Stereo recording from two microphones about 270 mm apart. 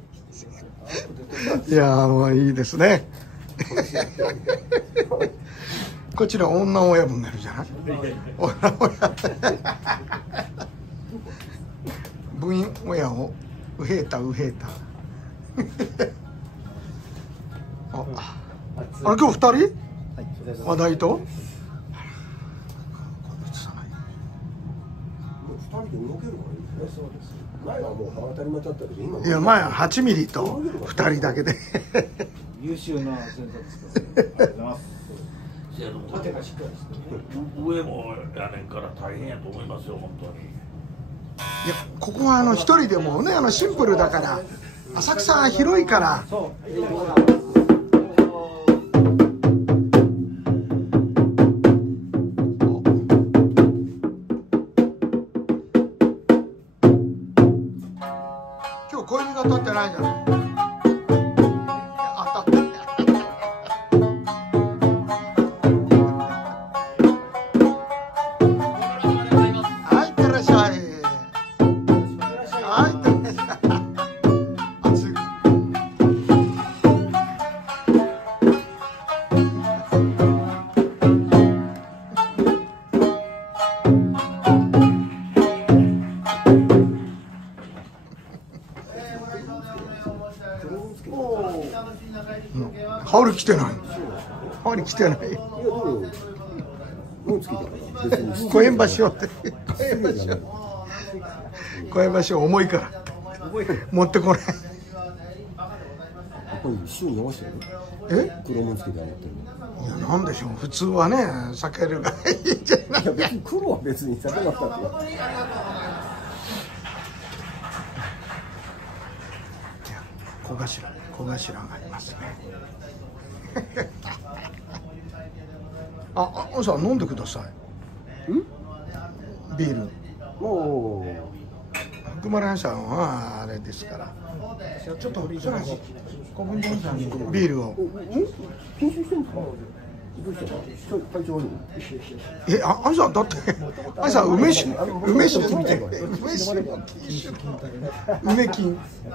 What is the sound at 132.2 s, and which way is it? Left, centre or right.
A man's voice, centre.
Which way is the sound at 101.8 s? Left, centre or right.
Centre.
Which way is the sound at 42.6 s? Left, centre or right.
Centre.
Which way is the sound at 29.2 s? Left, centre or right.
Centre.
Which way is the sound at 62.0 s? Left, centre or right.
Centre.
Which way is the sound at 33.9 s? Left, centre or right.
Centre.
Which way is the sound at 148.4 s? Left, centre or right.
Centre.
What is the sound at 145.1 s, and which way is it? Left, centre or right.
Speech, centre.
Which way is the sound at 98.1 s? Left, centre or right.
Centre.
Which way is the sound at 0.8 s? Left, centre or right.
Centre.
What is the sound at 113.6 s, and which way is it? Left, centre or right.
Speech, centre.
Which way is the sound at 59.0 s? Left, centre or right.
Centre.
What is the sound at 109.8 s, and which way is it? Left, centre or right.
Speech, centre.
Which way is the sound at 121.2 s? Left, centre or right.
Centre.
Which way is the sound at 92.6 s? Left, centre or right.
Centre.